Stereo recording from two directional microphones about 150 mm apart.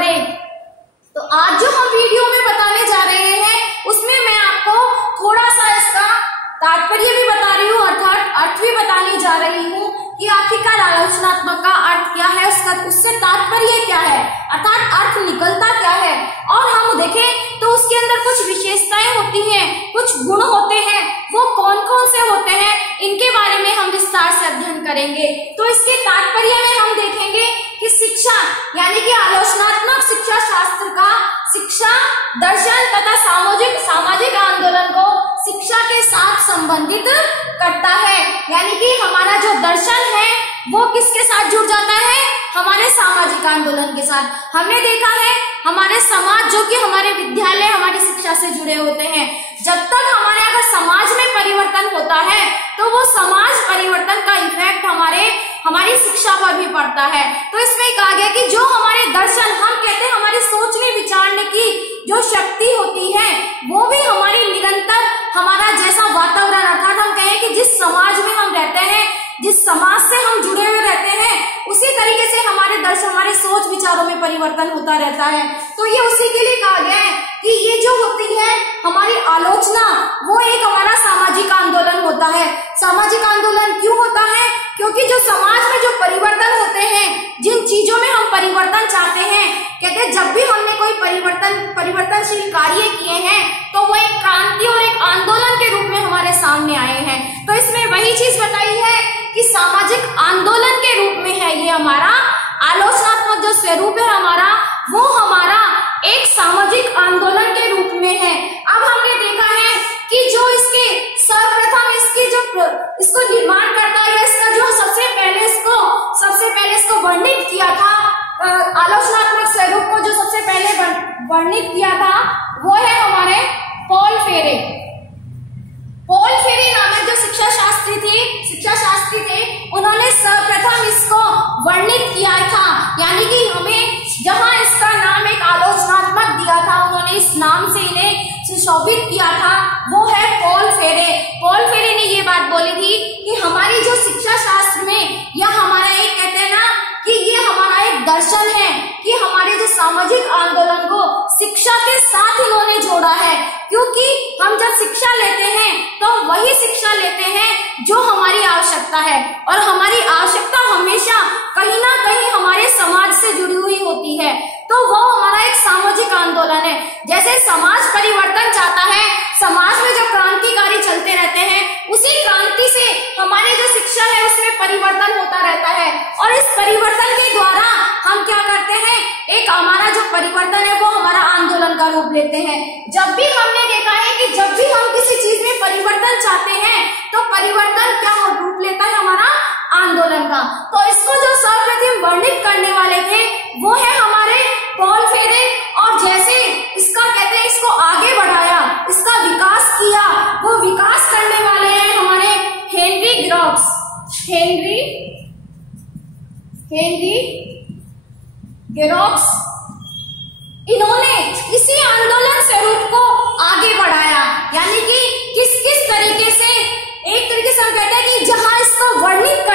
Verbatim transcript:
तो आज जो हम वीडियो में बताने जा रहे हैं उसमें मैं आपको थोड़ा सा इसका तात्पर्य भी बता रही हूँ, अर्थात अर्थ भी बताने जा रही हूँ कि आखिरकार आलोचनात्मक का अर्थ क्या है, उसका उससे तात्पर्य क्या है, अर्थात अर्थ निकलता क्या है। और हम देखें तो उसके अंदर कुछ विशेषताएं होती हैं, कुछ गुण होते हैं, वो कौन कौन से होते हैं इनके बारे में हम विस्तार से अध्ययन करेंगे। तो इसके तात्पर्य में हम देखेंगे कि शिक्षा यानी कि आलोचनात्मक शिक्षा शास्त्र का शिक्षा दर्शन तथा सामाजिक सामाजिक आंदोलन को शिक्षा के साथ संबंधित करता है। यानी कि हमारा जो दर्शन है वो किसके साथ जुड़ जाता है, हमारे सामाजिक आंदोलन के साथ। हमने देखा है हमारे समाज जो कि हमारे विद्यालय हमारी शिक्षा से जुड़े होते हैं, जब तक हमारे अगर समाज में परिवर्तन होता है तो वो समाज परिवर्तन का इफेक्ट हमारे हमारी शिक्षा पर भी पड़ता है। तो इसमें कहा गया कि जो हमारे दर्शन, हम कहते हैं हमारी सोचने विचारने की जो शक्ति होती है वो भी हमारी निरंतर हमारा जैसा वातावरण, अर्थात हम कहें कि जिस समाज में हम रहते हैं, जिस समाज से हम जुड़े हुए रहते हैं, उसी तरीके से हमारे दर्शन हमारे सोच विचारों में परिवर्तन होता रहता है। तो ये उसी के लिए कहा गया है कि ये जो होती है हमारी आलोचना वो एक हमारा सामाजिक आंदोलन होता है। सामाजिक आंदोलन क्यों होता है, क्योंकि जो समाज में जो परिवर्तन होते हैं, जिन चीजों में हम परिवर्तन चाहते हैं, कहते हैं जब भी हमने कोई परिवर्तन परिवर्तनशील कार्य किए हैं तो वो एक क्रांति और एक आंदोलन के रूप में हमारे सामने आए हैं। तो इसमें वही चीज बताई है कि सामाजिक आंदोलन के रूप में है ये हमारा आलोचनात्मक जो स्वरूप है हमारा, वो हमारा एक सामाजिक आंदोलन के रूप में है। अब हमने देखा है कि जो इसके सर्वप्रथम इसकी जो इसको निर्माण करता है, इसका जो सबसे पहले इसको सबसे पहले इसको वर्णित किया था, आलोचनात्मक स्वरूप को जो सबसे पहले वर्णित किया था वो है हमारे पॉल फेरे। पॉल फेरे नामक जो शिक्षा शास्त्री थे शिक्षा शास्त्री थे उन्होंने सर्वप्रथम इसको वर्णित किया था। यानी कि हमें जहां इसका नाम एक आलोचनात्मक दिया था, उन्होंने इस नाम से इन्हें सुशोभित किया था, वो है पॉल फेरे। पॉल फेरे ने ये बात बोली थी कि हमारी जो शिक्षा शास्त्र में या हमारा एक कहते हैं ना कि ये हमारा एक दर्शन है कि हमारे जो सामाजिक आंदोलन को शिक्षा के साथ इन्होंने जोड़ा है। क्योंकि हम जब शिक्षा लेते हैं तो वही शिक्षा लेते हैं जो हमारी आवश्यकता है, और हमारी आवश्यकता हमेशा कहीं ना कहीं हमारे समाज से जुड़ी हुई होती है। तो वो हमारा एक सामाजिक आंदोलन है। जैसे समाज परिवर्तन चाहता है, समाज में जो क्रांतिकारी चलते रहते हैं, उसी क्रांति से हमारी जो शिक्षा है उसमें परिवर्तन होता रहता है। और इस परिवर्तन के द्वारा हम क्या करते हैं, एक हमारा जो परिवर्तन है वो हमारा आंदोलन का रूप लेते हैं। जब भी हमने देखा है कि जब भी हम किसी चीज में परिवर्तन चाहते हैं तो परिवर्तन क्या रूप लेता है, हमारा आंदोलन का। तो इसको जो सर्वप्रथम वर्णित करने वाले थे वो है हमारे पॉल फेरे। और जैसे इसका कहते हैं इसको आगे बढ़ाया, इसका विकास किया, वो विकास करने वाले हैं हमारे हेनरी ग्रॉब्स। हेनरी हेनरी ग्रॉब्स इन्होंने इसी आंदोलन स्वरूप को आगे बढ़ाया। यानी कि किस किस तरीके से, एक तरीके से हम कहते हैं कि जहां इसको वर्णित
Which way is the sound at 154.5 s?
15° left (ahead or behind).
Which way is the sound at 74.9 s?
15° left (ahead or behind).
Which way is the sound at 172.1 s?
25° left (ahead or behind).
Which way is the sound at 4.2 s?
20° left (ahead or behind).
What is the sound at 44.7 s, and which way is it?
A woman's voice, 15° left (ahead or behind).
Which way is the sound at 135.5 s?
10° left (ahead or behind).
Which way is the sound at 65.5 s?
15° left (ahead or behind).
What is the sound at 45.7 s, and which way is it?
A woman's voice, centre (ahead or behind).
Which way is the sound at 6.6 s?
20° left (ahead or behind).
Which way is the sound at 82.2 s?
20° left (ahead or behind).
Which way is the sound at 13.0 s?
25° left (ahead or behind).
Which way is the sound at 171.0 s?
45° left (ahead or behind).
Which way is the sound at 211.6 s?
30° left (ahead or behind).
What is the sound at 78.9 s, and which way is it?
A woman's voice, 20° left (ahead or behind).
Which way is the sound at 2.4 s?
25° left (ahead or behind).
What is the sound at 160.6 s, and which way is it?
A woman's voice, 10° right (ahead or behind).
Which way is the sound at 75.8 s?
20° left (ahead or behind).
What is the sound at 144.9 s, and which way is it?
A woman's voice, 20° left (ahead or behind).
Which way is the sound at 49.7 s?
15° right (ahead or behind).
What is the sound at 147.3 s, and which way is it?
A woman's voice, 20° left (ahead or behind).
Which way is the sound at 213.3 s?
25° left (ahead or behind).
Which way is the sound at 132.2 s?
30° left (ahead or behind).